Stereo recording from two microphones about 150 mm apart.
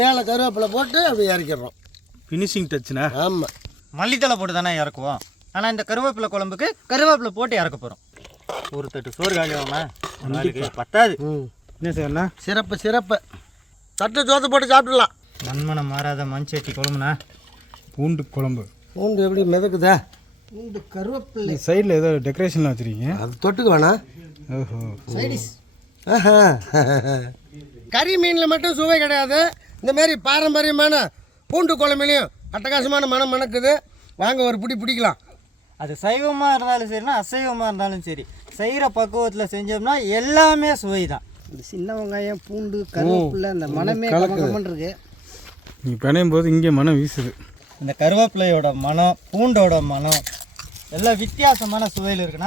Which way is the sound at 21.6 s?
5° right (ahead or behind).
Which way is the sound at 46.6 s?
5° left (ahead or behind).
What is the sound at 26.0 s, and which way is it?
Speech, 90° left.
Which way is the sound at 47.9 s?
55° right (ahead or behind).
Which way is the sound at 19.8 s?
90° left.